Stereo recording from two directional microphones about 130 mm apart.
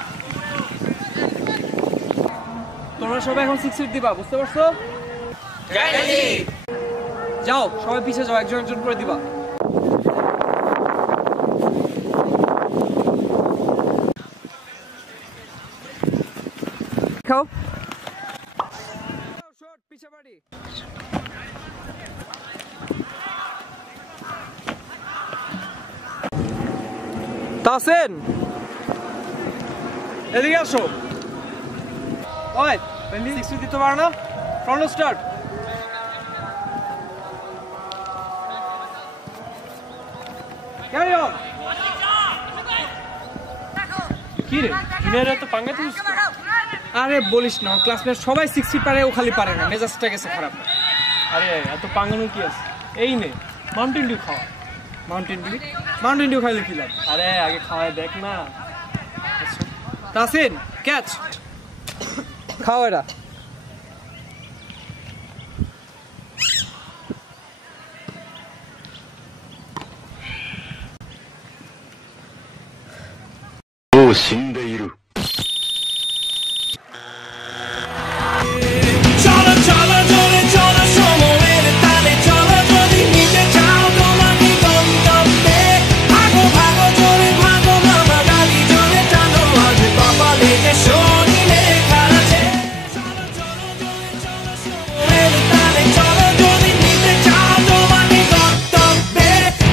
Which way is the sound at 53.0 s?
Centre (ahead or behind).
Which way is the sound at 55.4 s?
20° left (ahead or behind).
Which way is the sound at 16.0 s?
50° right (ahead or behind).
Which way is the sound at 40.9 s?
5° right (ahead or behind).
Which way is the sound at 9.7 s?
55° right (ahead or behind).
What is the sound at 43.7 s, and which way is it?
Basketball bounce, 15° right (ahead or behind).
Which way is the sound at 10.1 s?
30° right (ahead or behind).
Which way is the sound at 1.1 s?
35° right (ahead or behind).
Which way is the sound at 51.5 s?
5° left (ahead or behind).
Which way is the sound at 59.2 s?
25° left (ahead or behind).